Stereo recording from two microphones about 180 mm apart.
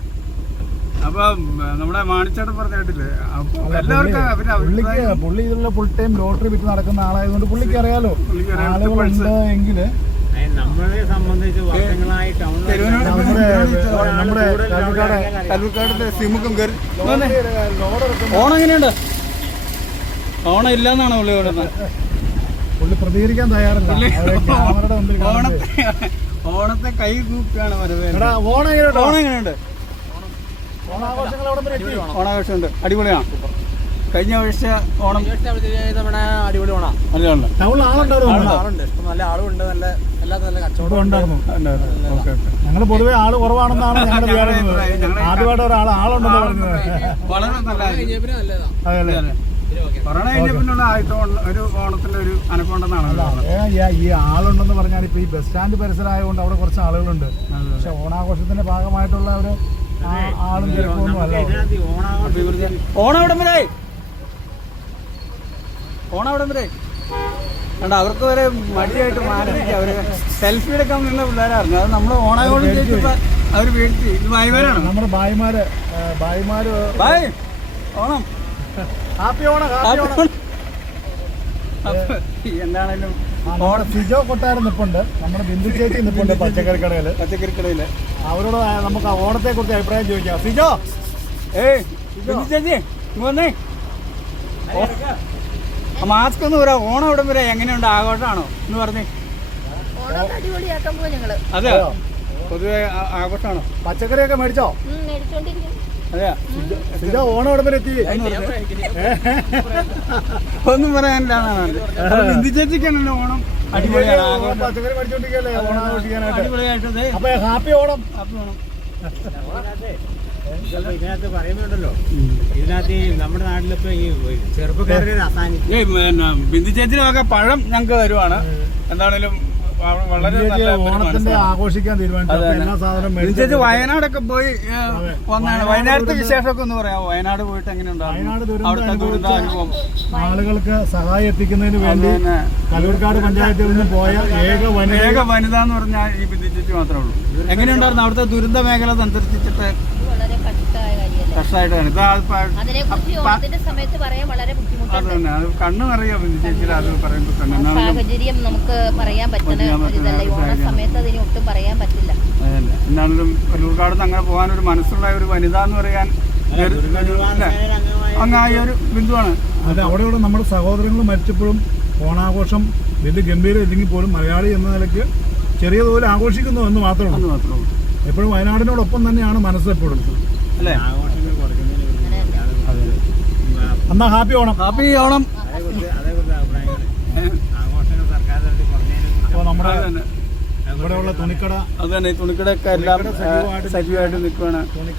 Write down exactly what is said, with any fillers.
അപ്പൊ നമ്മുടെ മാണിച്ചേട്ടൻ പറഞ്ഞ കേട്ടില്ലേ, പുള്ളിക്ക് പുള്ളി ഇതിലുള്ള ഫുൾ ടൈം ലോട്ടറി വിറ്റ് നടക്കുന്ന ആളായതുകൊണ്ട് പുള്ളിക്ക് അറിയാലോ ആളുകളുണ്ട് എങ്കില്. നമ്മളെ സംബന്ധിച്ച് വർഷങ്ങളായിട്ട് നമ്മുടെ കല്ലൂർക്കാടിന്റെ സിമുഖം കയറി ഓണം എങ്ങനെയുണ്ട്? ഓണം ഇല്ലാന്നാണ് പുള്ളി പറയുന്നത്. പുള്ളി പ്രതികരിക്കാൻ തയ്യാറല്ല. ക്യാമറയുടെ മുമ്പിൽ ഓണത്തെ കൈ കൂപ്പിയാണ് വരവേണ്ട. ഓണം എങ്ങനെയുണ്ട്? ഓണം എങ്ങനെയുണ്ട്? ഓണാഘോഷമുണ്ട്, അടിപൊളിയാണ്. കഴിഞ്ഞ ആഴ്ച ഓണം നമ്മുടെ അടിപൊളി ഓണം. നല്ല ആളുണ്ട്, നല്ല എല്ലാത്തും നല്ല കച്ചവടം ഉണ്ടായിരുന്നു. ഞങ്ങൾ പൊതുവെ ആള് കുറവാണെന്നാണ് ഞങ്ങളുടെ വിചാരിക്കുന്നത്. ആദ്യമായിട്ട് ഒരാൾ ആളുണ്ടെന്ന് പറയുന്നത് വളരെ നല്ലതാണ്. കൊറോണ കഴിഞ്ഞ പിന്നുള്ള ആദ്യത്തെ ഒരു ഓണത്തിന്റെ ഒരു അനുഭവം ഈ ആളുണ്ടെന്ന് പറഞ്ഞാൽ ഇപ്പൊ ഈ ബസ് സ്റ്റാൻഡ് പരിസരമായതുകൊണ്ട് അവിടെ കുറച്ച് ആളുകളുണ്ട്. പക്ഷെ ഓണാഘോഷത്തിന്റെ ഭാഗമായിട്ടുള്ള ഒരു ആളും തിരക്കൊന്നും അല്ല. ഓണം എവിടം വരെ ഓണം എവിടം വരെ കണ്ട അവർക്ക് വരെ മടിയായിട്ട് മാനസിക അവര് സെൽഫി എടുക്കാൻ നിന്ന പിള്ളേരായിരുന്നു. അത് നമ്മള് ഓണാഘോഷം ചോദിച്ചപ്പോ അവര് പേടിച്ച്. ഇത് ഭായിമാരാണ് നമ്മുടെ ഭായിമാര്. ഭായിമാര് ഭായ് ഓണം ഹാപ്പി ഓണം. എന്താണേലും ഓണം സിജോ കൊട്ടാരം നിപ്പുണ്ട്, നമ്മുടെ ബിന്ദു ചേച്ചി നിപ്പുണ്ട് പച്ചക്കറി കടയില്. പച്ചക്കറി കടയില് അവരോട് നമുക്ക് ഓണത്തെ കുറിച്ച് അഭിപ്രായം ചോദിക്കാം. സിജോ ഏയ് ബിന്ദു ചേച്ചി വന്നേ, മാസ്ക് ഒന്ന് പറയാം. ഓണം ഇവിടം വരെ എങ്ങനെയുണ്ട്? ആഘോഷമാണോ എന്ന് പറഞ്ഞേ? അതെയോ? പൊതുവെ ആഘോഷമാണോ? പച്ചക്കറിയൊക്കെ മേടിച്ചോ? അതെയാ? സിജോ ഓണം ഇവിടം വരെ എത്തി ഒന്നും പറയാനില്ല. ബിന്ദു ചേച്ചിക്കാണല്ലോ ഓണം അടിപൊളിയാണ്. പച്ചക്കറി മേടിച്ചോണ്ടിരിക്കല്ലേ ഓണാഘോഷിക്കാനായിട്ട്. അടിപൊളിയായിട്ട് അപ്പൊ ഹാപ്പി ഓണം. ഹാപ്പി ഓണം. ഇതിനകത്ത് പറയുന്നുണ്ടല്ലോ, ഇതിനകത്ത് നമ്മുടെ നാട്ടിലിപ്പോ ഈ ചെറുപ്പക്കാരുടെ ബിന്ദു ചേച്ചിനൊക്കെ പഴം ഞങ്ങൾക്ക് തരുവാണ്. എന്താണേലും വളരെ ഓണത്തിന്റെ ആഘോഷിക്കാൻ തീരുമാനിച്ചു. വയനാടൊക്കെ പോയി വന്നാണ്. വയനാടത്തെ വിശേഷമൊക്കെ ഒന്ന് പറയാമോ? വയനാട് പോയിട്ട് എങ്ങനെയുണ്ടാവും? അവിടുത്തെ ദുരിതാനുഭവം ആളുകൾക്ക് സഹായം എത്തിക്കുന്നതിന് വേണ്ടി കല്ലൂർക്കാട് പഞ്ചായത്തിൽ നിന്ന് പോയ ഏക വനിത ഏക വനിത എന്ന് പറഞ്ഞാൽ ഈ ബിന്ദു ചേച്ചി മാത്രമേ ഉള്ളൂ. എങ്ങനെയുണ്ടായിരുന്നു അവിടുത്തെ ദുരന്ത മേഖല സന്ദർശിച്ചിട്ട്? കഷ്ടമായിട്ടാണ്. അത് തന്നെ, അത് കണ്ണു നിറയോ ബിന്ദു ചേച്ചിയുടെ അത് പറയുമ്പോൾ തന്നെ സാഹചര്യം നമുക്ക് പറയാൻ പറ്റുന്ന സമയത്ത് അതിന് ഒട്ടും പറയാൻ പറ്റില്ല. അതല്ലേ, എന്താണെങ്കിലും കല്ലൂർക്കാട് നിന്ന് അങ്ങനെ പോകാനൊരു മനസ്സുള്ള ഒരു വനിത എന്ന് പറയാൻ അങ്ങായ ഒരു ബിന്ദുവാണ്. അതെ, അവിടെ ഇവിടെ നമ്മുടെ സഹോദരങ്ങൾ മരിച്ചപ്പോഴും ഓണാഘോഷം വലിയ ഗംഭീരം ഇല്ലെങ്കിൽ പോലും മലയാളി എന്ന നിലയ്ക്ക് ചെറിയ തോതിൽ ആഘോഷിക്കുന്നു എന്ന് മാത്രമേ ഉള്ളൂ. എപ്പോഴും വയനാടിനോടൊപ്പം തന്നെയാണ് മനസ്സ് എപ്പോഴും. അല്ലേ? എന്നാ ഹാപ്പി ഓണം. ഹാപ്പി ഓണം. അപ്പോൾ നമ്മുടെ ഇവിടെയുള്ള തുണിക്കട അത് തന്നെ, തുണിക്കടയൊക്കെ എല്ലാം സജീവമായിട്ട് നിൽക്കുകയാണ്.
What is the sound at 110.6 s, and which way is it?
Speech, 15° left (ahead or behind).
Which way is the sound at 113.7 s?
30° left (ahead or behind).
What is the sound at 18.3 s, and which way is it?
Speech, 20° left (ahead or behind).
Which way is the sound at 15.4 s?
10° left (ahead or behind).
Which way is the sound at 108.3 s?
5° left (ahead or behind).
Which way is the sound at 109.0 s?
35° left (ahead or behind).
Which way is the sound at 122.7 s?
5° left (ahead or behind).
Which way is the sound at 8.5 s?
Centre (ahead or behind).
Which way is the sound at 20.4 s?
40° left (ahead or behind).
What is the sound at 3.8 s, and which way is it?
Speech, centre (ahead or behind).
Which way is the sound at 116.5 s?
30° left (ahead or behind).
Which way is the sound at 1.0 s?
Centre (ahead or behind).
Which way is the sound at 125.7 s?
35° left (ahead or behind).